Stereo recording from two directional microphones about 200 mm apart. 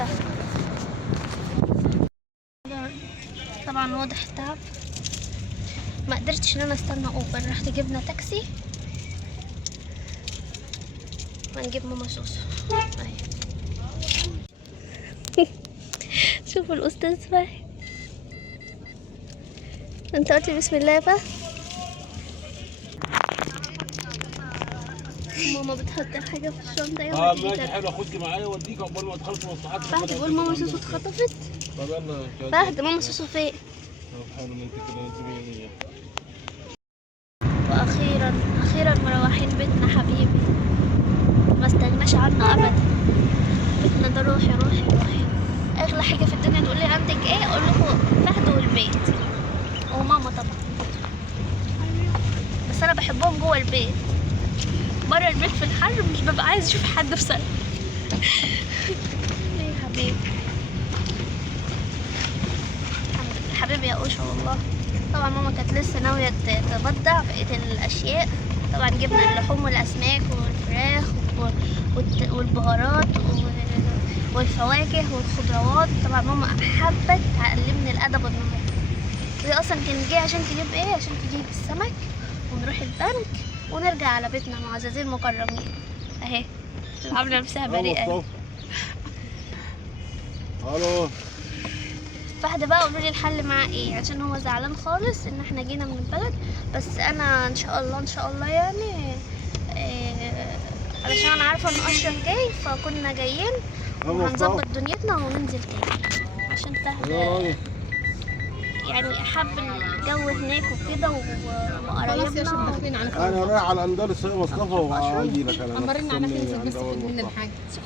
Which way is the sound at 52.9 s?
20° right (ahead or behind).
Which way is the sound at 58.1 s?
25° right (ahead or behind).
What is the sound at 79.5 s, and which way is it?
Speech, 15° right (ahead or behind).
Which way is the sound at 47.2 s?
25° right (ahead or behind).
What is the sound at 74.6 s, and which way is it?
Speech, 15° right (ahead or behind).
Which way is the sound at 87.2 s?
30° right (ahead or behind).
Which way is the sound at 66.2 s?
20° right (ahead or behind).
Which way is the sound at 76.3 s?
15° right (ahead or behind).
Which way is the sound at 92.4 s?
30° right (ahead or behind).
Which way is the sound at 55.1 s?
30° right (ahead or behind).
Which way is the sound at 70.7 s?
15° right (ahead or behind).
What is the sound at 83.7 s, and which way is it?
Speech, 15° right (ahead or behind).